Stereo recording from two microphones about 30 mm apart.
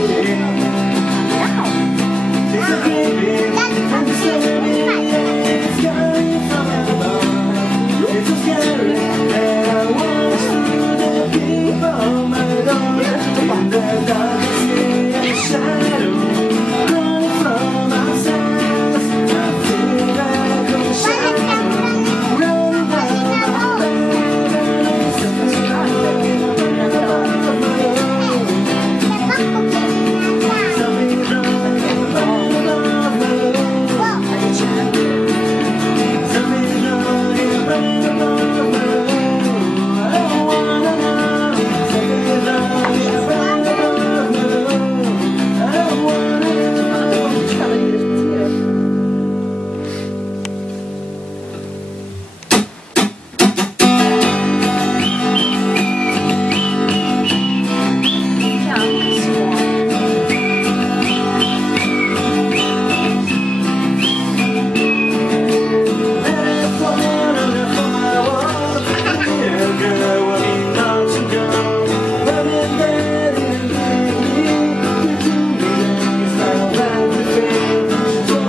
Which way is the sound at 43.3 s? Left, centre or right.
Left.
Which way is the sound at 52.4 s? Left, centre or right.
Left.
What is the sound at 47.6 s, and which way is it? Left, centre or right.
Music, centre.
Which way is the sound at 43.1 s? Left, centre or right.
Left.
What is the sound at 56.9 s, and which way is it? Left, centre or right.
Music, centre.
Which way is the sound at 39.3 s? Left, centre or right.
Centre.